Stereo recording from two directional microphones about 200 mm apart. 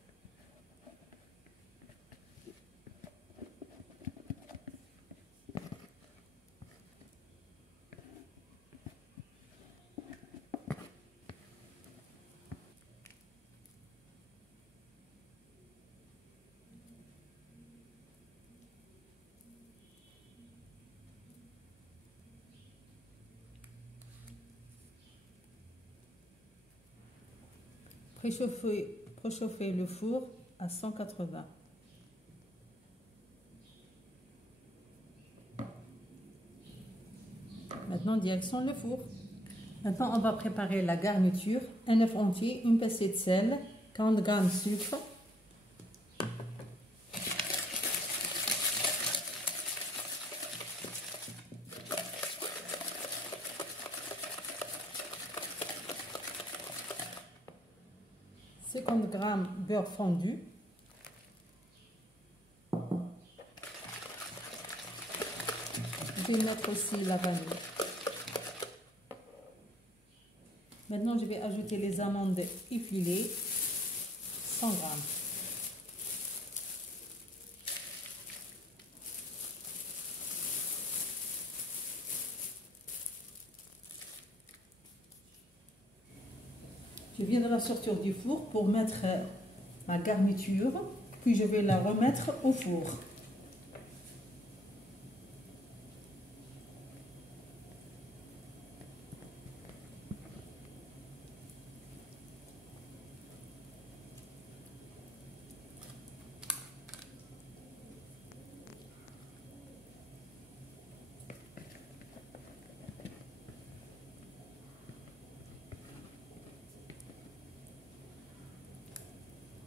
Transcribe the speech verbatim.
Préchauffez, préchauffez le four à cent quatre-vingts. Maintenant, direction le four. Maintenant, on va préparer la garniture. Un œuf entier, une pincée de sel, quarante grammes de sucre, cinquante grammes de beurre fondu, je vais mettre aussi la vanille. Maintenant, je vais ajouter les amandes effilées, cent grammes. Je viens de la sortir du four pour mettre ma garniture, puis je vais la remettre au four.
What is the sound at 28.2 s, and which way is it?
Speech, 35° left (ahead or behind).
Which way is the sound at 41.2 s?
25° left (ahead or behind).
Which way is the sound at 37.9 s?
25° left (ahead or behind).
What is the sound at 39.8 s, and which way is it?
A woman's voice, 15° left (ahead or behind).